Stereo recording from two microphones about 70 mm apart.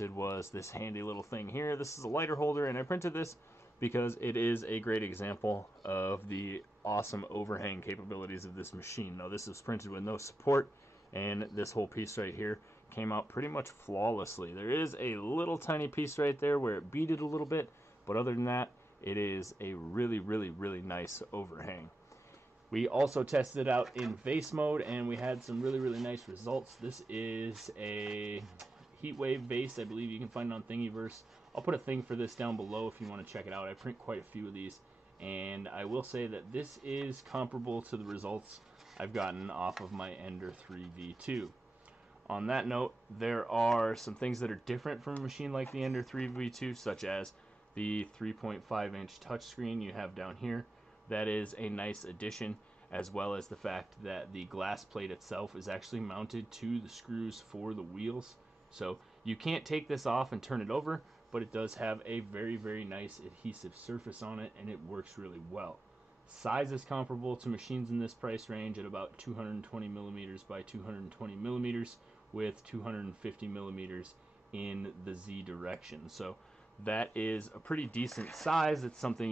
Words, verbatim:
was this handy little thing here. This is a lighter holder, and I printed this because it is a great example of the awesome overhang capabilities of this machine. Now, this is printed with no support, and this whole piece right here came out pretty much flawlessly. There is a little tiny piece right there where it beaded a little bit, but other than that, it is a really, really, really nice overhang. We also tested it out in vase mode, and we had some really, really nice results. This is a Heatwave vase. I believe you can find it on Thingiverse. I'll put a thing for this down below if you want to check it out. I print quite a few of these, and I will say that this is comparable to the results I've gotten off of my Ender three V two. On that note, there are some things that are different from a machine like the Ender three V two, such as the three point five inch touchscreen you have down here. That is a nice addition, as well as the fact that the glass plate itself is actually mounted to the screws for the wheels. So you can't take this off and turn it over, but it does have a very, very nice adhesive surface on it, and it works really well. Size is comparable to machines in this price range at about two hundred twenty millimeters by two hundred twenty millimeters, with two hundred fifty millimeters in the Z direction. So that is a pretty decent size. It's something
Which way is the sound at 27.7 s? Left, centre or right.
Centre.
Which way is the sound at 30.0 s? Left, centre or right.
Right.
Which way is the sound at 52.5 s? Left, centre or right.
Centre.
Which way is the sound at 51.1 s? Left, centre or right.
Centre.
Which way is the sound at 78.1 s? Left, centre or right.
Centre.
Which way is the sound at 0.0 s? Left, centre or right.
Left.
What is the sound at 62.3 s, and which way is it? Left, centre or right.
Speech, right.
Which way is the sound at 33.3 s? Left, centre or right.
Right.